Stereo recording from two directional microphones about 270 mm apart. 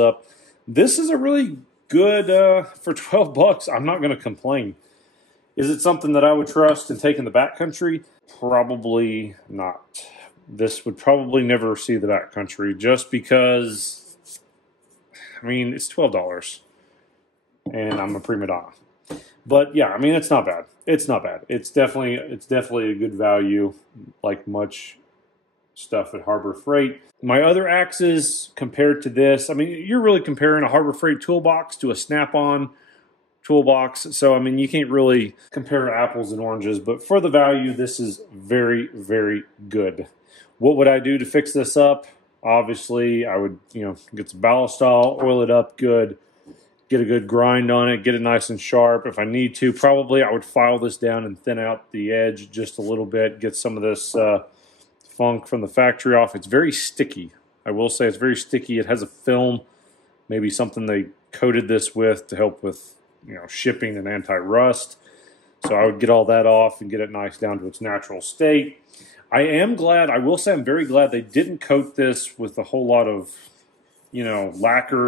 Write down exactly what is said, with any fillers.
up. This is a really good, uh, for twelve bucks, I'm not going to complain. Is it something that I would trust and take in the backcountry? Probably not. This would probably never see the backcountry just because, I mean, it's twelve dollars. And I'm a prima donna. But yeah, I mean, it's not bad. It's not bad. It's definitely, it's definitely a good value, like much stuff at Harbor Freight. My other axes compared to this, I mean, you're really comparing a Harbor Freight toolbox to a Snap-on toolbox. So, I mean, you can't really compare apples and oranges, but for the value, this is very, very good. What would I do to fix this up? Obviously, I would, you know, get some Ballistol, oil it up good, get a good grind on it, get it nice and sharp. If I need to, probably I would file this down and thin out the edge just a little bit, get some of this uh, funk from the factory off. It's very sticky. I will say it's very sticky. It has a film, maybe something they coated this with to help with, you know, shipping and anti-rust. So I would get all that off and get it nice down to its natural state. I am glad, I will say I'm very glad they didn't coat this with a whole lot of, you know, lacquer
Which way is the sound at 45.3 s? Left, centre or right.
Left.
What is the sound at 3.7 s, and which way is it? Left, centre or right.
Speech, left.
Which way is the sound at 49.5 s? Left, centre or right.
Left.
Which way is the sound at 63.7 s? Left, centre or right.
Left.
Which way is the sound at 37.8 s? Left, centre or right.
Centre.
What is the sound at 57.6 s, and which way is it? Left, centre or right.
Speech, left.